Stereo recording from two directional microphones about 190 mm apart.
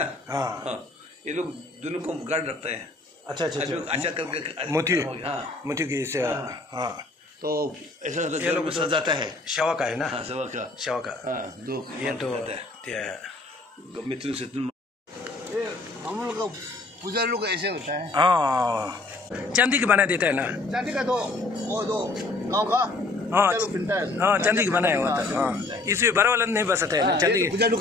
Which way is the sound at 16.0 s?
10° right (ahead or behind).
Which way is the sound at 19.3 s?
5° right (ahead or behind).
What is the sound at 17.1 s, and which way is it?
Speech, 55° right (ahead or behind).